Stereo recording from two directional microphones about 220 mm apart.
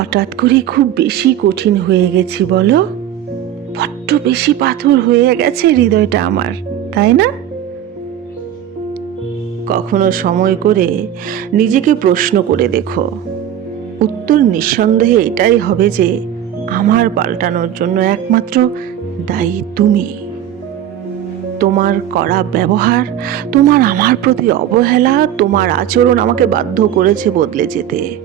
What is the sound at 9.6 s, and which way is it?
Speech, 40° right (ahead or behind).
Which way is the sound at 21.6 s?
40° right (ahead or behind).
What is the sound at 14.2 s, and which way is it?
Speech, 40° right (ahead or behind).